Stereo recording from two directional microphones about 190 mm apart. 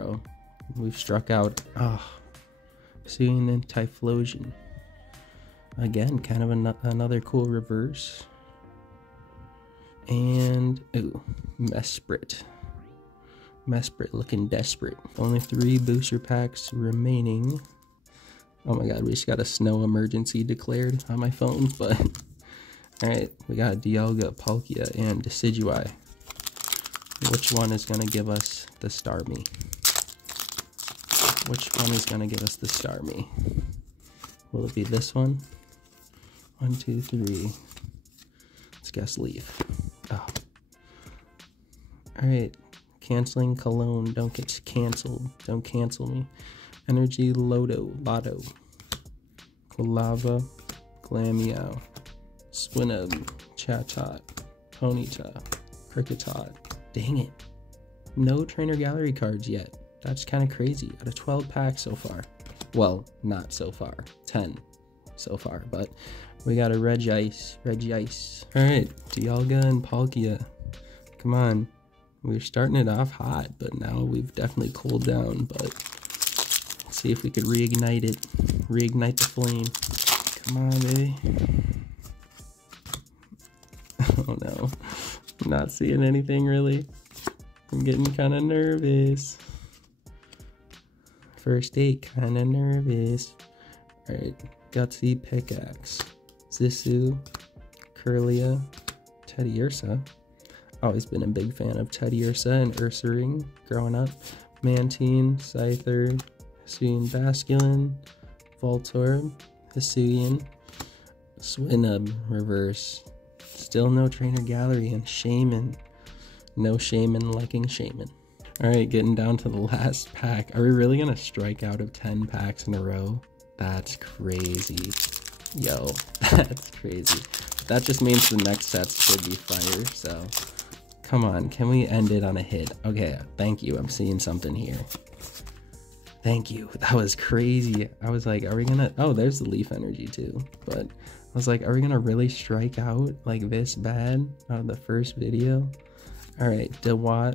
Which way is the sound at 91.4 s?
30° left (ahead or behind).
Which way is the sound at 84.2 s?
30° left (ahead or behind).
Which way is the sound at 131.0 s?
30° left (ahead or behind).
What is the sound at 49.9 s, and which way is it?
Speech, 30° left (ahead or behind).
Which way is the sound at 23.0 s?
30° left (ahead or behind).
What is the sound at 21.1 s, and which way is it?
Speech, 35° left (ahead or behind).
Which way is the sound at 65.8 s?
30° left (ahead or behind).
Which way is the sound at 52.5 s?
30° left (ahead or behind).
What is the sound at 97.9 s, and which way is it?
Music, 25° left (ahead or behind).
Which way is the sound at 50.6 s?
35° left (ahead or behind).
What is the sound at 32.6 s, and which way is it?
Speech, 35° left (ahead or behind).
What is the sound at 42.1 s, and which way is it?
Speech, 30° left (ahead or behind).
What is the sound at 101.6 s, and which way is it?
Speech, 30° left (ahead or behind).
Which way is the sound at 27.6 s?
35° left (ahead or behind).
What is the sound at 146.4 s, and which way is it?
Speech, 35° left (ahead or behind).